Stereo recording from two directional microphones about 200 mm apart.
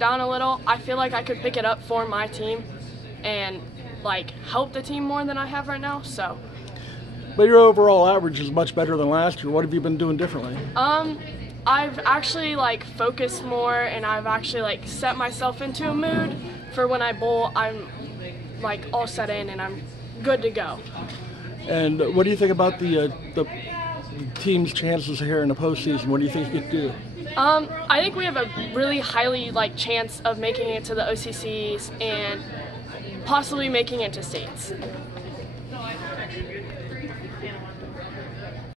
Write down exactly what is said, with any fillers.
down a little, I feel like I could pick it up for my team and like help the team more than I have right now. So. But your overall average is much better than last year. What have you been doing differently? Um, I've actually like focused more, and I've actually like set myself into a mood for when I bowl. I'm like all set in and I'm good to go. And what do you think about the uh, the team's chances here in the postseason? What do you think you could do? Um, I think we have a really highly like chance of making it to the O C Cs and possibly making it to states.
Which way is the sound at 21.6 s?
25° left (ahead or behind).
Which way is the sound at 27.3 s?
Centre (ahead or behind).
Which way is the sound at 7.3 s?
25° left (ahead or behind).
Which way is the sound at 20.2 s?
Centre (ahead or behind).